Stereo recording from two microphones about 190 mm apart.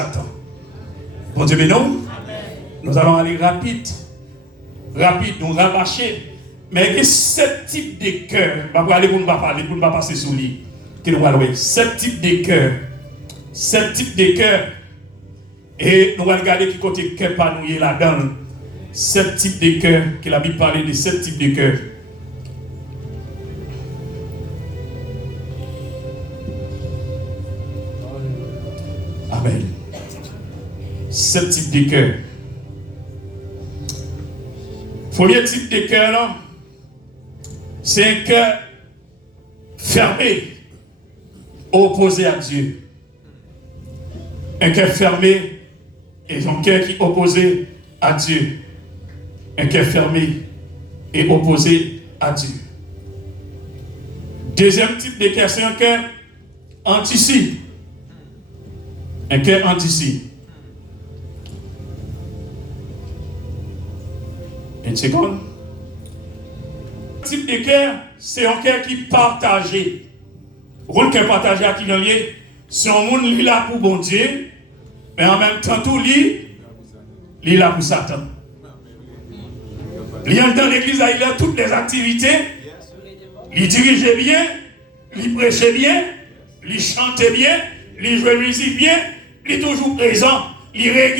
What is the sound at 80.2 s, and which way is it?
A man's voice, 55° right (ahead or behind).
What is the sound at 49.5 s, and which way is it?
A man's voice, 50° right (ahead or behind).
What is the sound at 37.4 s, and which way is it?
Music, 50° right (ahead or behind).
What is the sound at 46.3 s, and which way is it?
A man's voice, 50° right (ahead or behind).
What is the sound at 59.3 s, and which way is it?
A man's voice, 50° right (ahead or behind).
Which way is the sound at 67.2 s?
50° right (ahead or behind).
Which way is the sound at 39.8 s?
50° right (ahead or behind).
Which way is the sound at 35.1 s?
50° right (ahead or behind).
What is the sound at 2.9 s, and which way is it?
Mantra, 55° right (ahead or behind).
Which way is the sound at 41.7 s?
50° right (ahead or behind).